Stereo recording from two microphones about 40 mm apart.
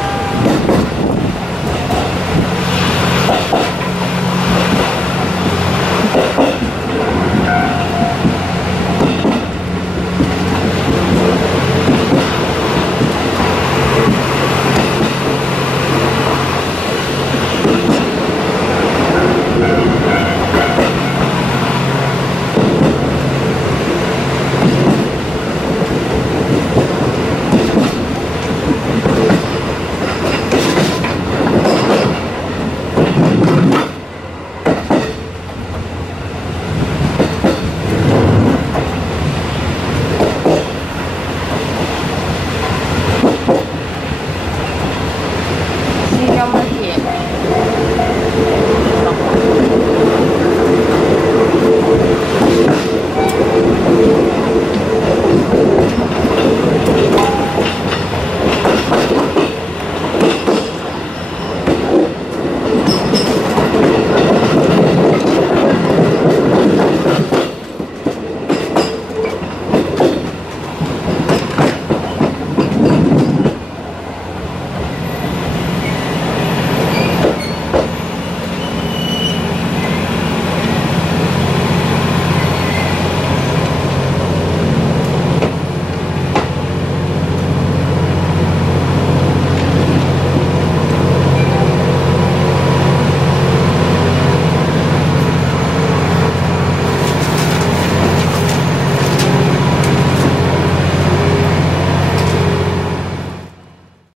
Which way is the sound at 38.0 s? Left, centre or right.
Centre.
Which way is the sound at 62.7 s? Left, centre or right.
Centre.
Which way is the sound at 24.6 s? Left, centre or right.
Centre.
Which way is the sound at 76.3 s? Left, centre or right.
Left.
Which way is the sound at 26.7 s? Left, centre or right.
Centre.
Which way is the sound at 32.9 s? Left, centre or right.
Centre.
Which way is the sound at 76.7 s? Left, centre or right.
Centre.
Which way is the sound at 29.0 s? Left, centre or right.
Centre.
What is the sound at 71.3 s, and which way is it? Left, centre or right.
Train, centre.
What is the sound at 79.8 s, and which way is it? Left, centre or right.
Vehicle, centre.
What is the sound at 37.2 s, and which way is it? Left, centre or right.
Train, centre.